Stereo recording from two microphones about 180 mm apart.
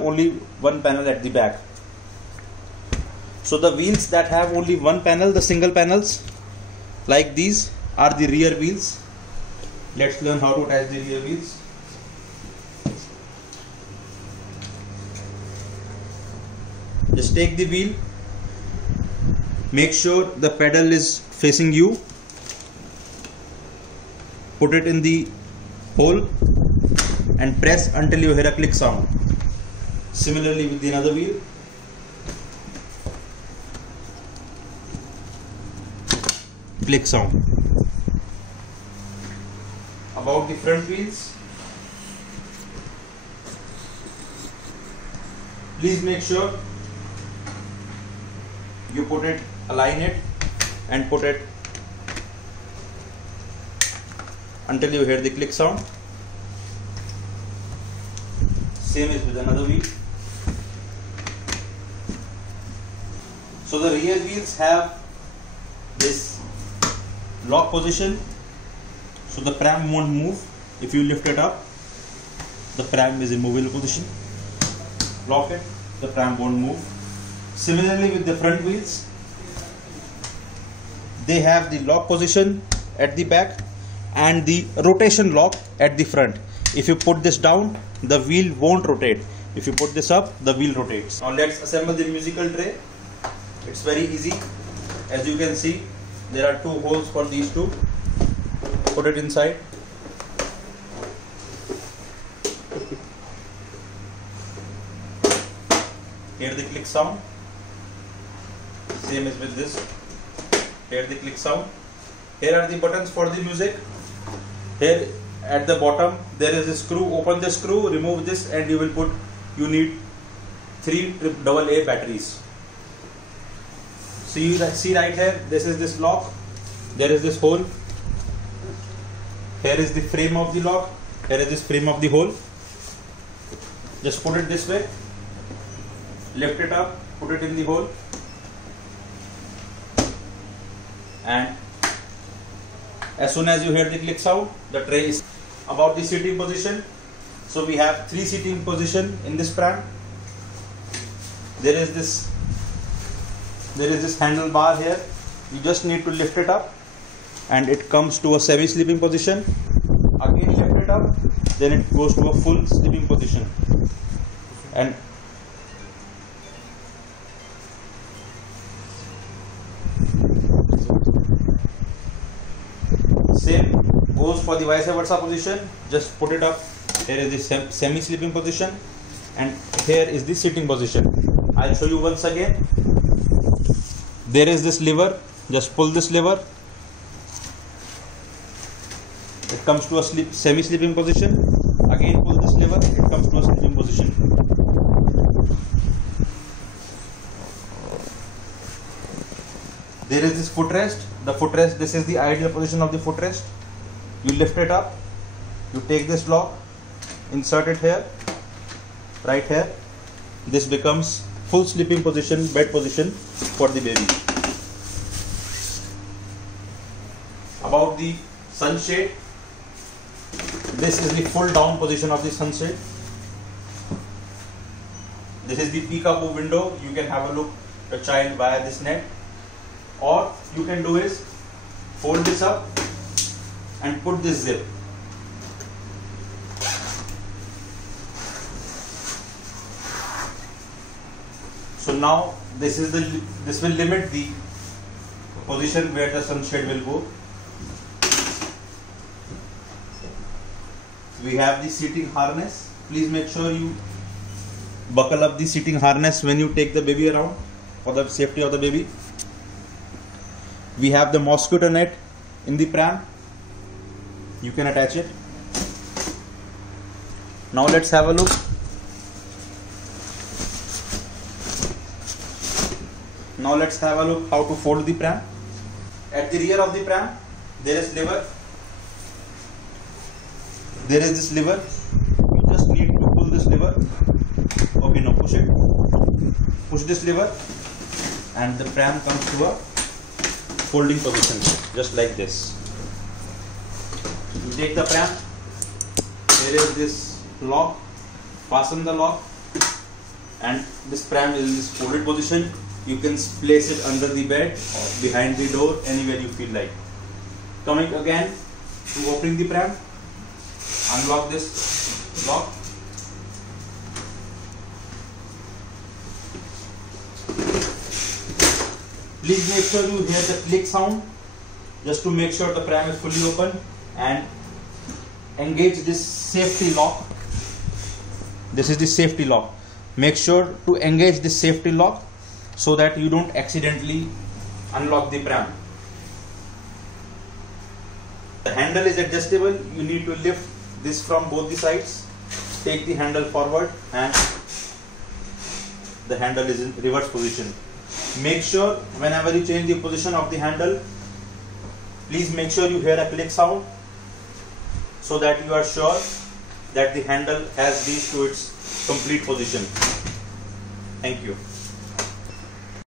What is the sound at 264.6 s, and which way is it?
Speech, 30° left (ahead or behind).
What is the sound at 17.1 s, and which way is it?
A man's voice, 45° left (ahead or behind).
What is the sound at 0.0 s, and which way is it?
A man's voice, 35° left (ahead or behind).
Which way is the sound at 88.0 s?
50° left (ahead or behind).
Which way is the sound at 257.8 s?
55° left (ahead or behind).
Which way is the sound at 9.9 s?
50° left (ahead or behind).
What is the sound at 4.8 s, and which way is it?
A man's voice, 45° left (ahead or behind).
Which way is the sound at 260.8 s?
30° left (ahead or behind).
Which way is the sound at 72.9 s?
45° left (ahead or behind).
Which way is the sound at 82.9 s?
45° left (ahead or behind).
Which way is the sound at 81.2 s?
50° left (ahead or behind).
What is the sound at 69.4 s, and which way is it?
Speech, 40° left (ahead or behind).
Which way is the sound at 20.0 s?
50° left (ahead or behind).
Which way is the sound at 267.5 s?
10° left (ahead or behind).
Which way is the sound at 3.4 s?
25° left (ahead or behind).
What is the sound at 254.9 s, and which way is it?
Speech, 40° left (ahead or behind).